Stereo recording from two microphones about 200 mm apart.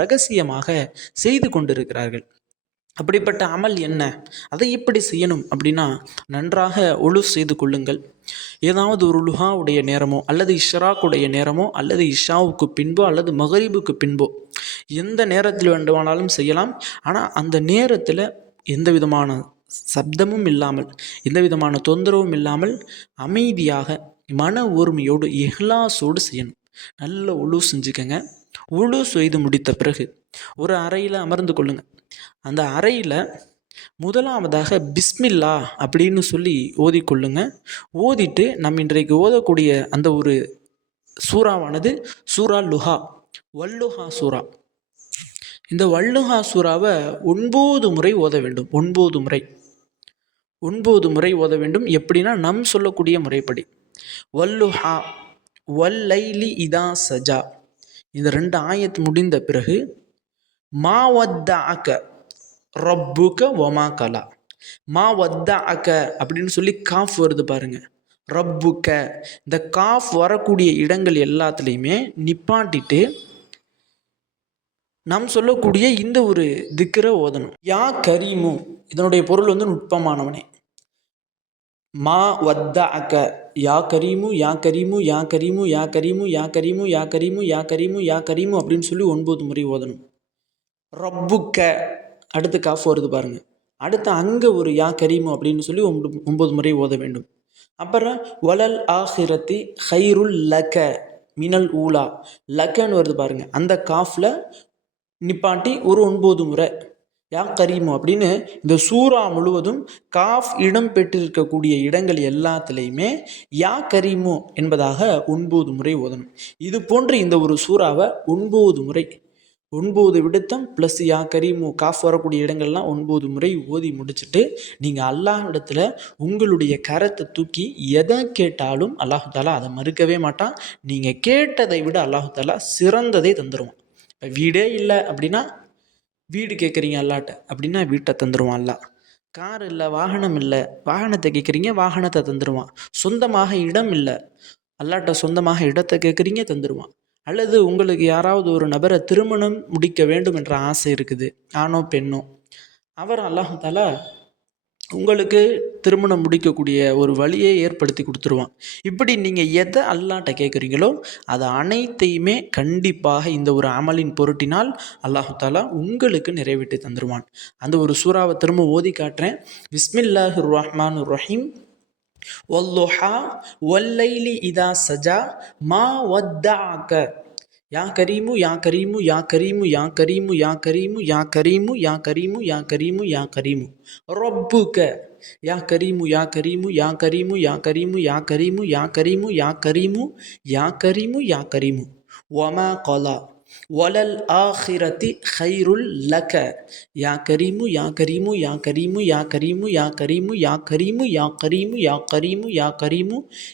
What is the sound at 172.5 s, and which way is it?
Speech, 45° right (ahead or behind).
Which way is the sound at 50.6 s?
50° right (ahead or behind).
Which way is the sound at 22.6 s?
55° right (ahead or behind).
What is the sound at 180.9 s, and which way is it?
Speech, 50° right (ahead or behind).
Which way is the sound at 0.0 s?
55° right (ahead or behind).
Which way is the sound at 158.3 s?
45° right (ahead or behind).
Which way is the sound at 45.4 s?
60° right (ahead or behind).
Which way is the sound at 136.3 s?
40° right (ahead or behind).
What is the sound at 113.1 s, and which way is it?
A man's voice, 35° right (ahead or behind).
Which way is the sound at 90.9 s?
30° right (ahead or behind).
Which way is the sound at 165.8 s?
40° right (ahead or behind).